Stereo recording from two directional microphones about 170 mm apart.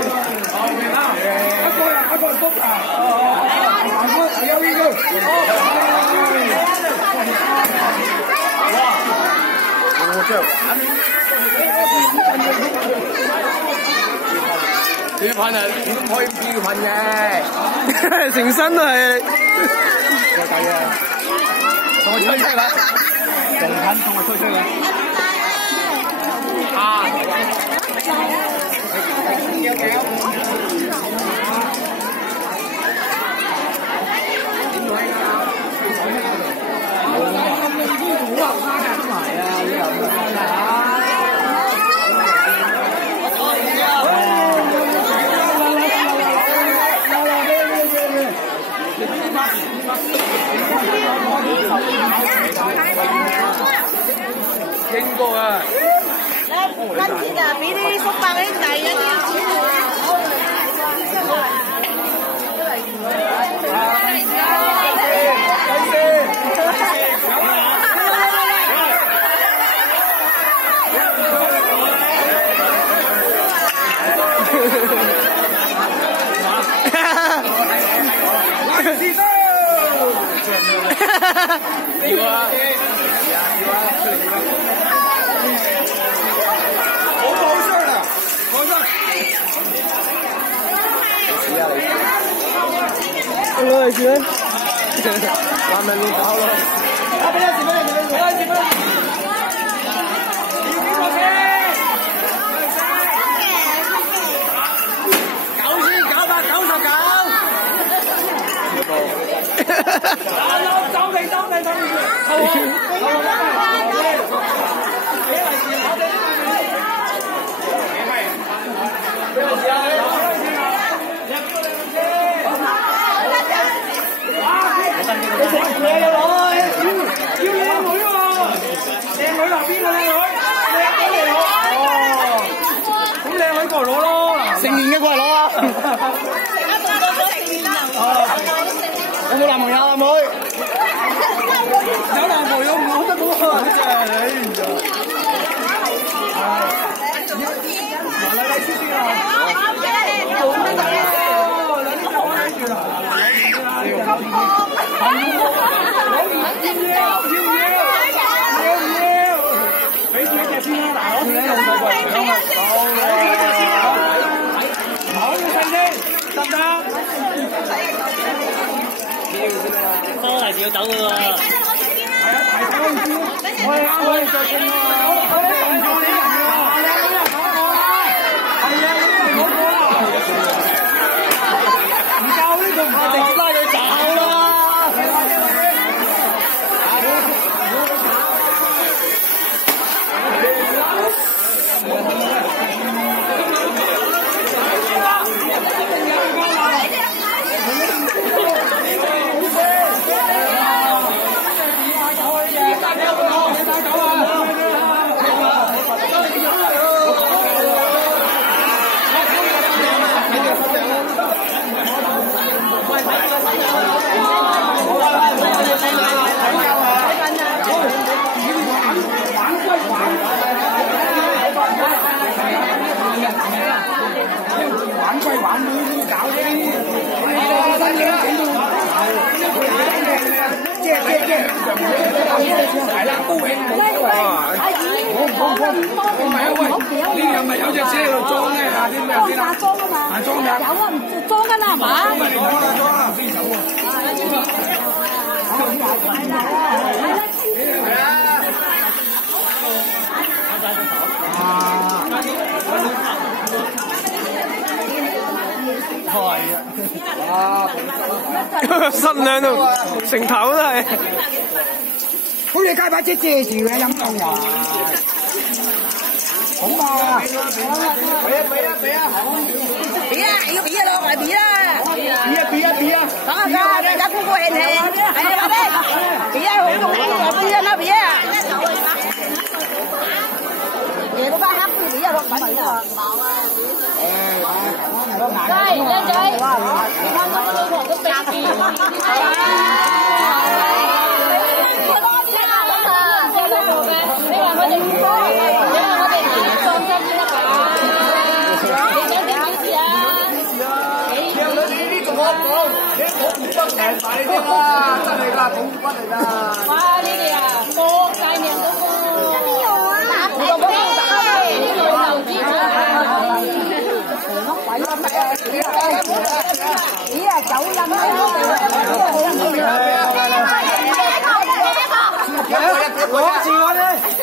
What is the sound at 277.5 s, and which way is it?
A man's voice, 5° right (ahead or behind).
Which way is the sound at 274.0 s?
15° right (ahead or behind).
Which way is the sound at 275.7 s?
30° right (ahead or behind).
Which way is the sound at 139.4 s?
60° right (ahead or behind).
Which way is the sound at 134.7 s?
60° right (ahead or behind).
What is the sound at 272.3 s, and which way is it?
A woman's voice, 40° left (ahead or behind).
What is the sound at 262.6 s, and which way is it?
Speech, 50° right (ahead or behind).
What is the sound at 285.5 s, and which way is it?
Chatter, 25° right (ahead or behind).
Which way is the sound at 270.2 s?
60° right (ahead or behind).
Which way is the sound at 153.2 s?
15° left (ahead or behind).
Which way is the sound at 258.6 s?
5° left (ahead or behind).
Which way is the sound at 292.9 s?
25° right (ahead or behind).